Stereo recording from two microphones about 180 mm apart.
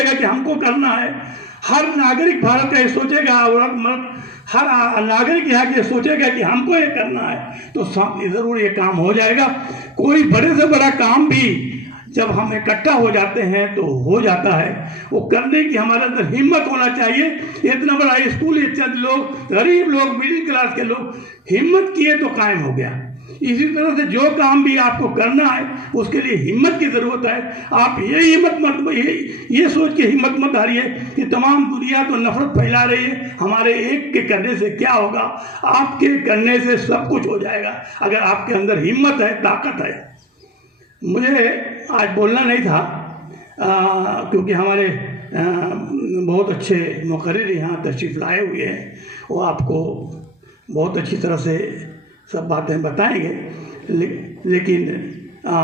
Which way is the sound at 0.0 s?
60° right (ahead or behind).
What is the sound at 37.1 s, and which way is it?
A man's voice, 60° right (ahead or behind).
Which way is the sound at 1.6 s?
60° right (ahead or behind).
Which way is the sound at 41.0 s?
60° right (ahead or behind).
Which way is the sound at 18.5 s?
60° right (ahead or behind).